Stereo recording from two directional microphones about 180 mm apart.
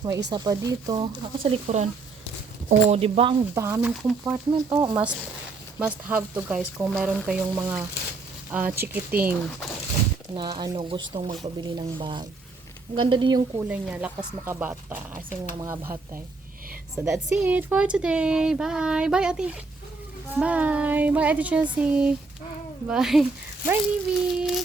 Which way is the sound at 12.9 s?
30° right (ahead or behind).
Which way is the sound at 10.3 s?
25° right (ahead or behind).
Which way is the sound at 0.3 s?
25° right (ahead or behind).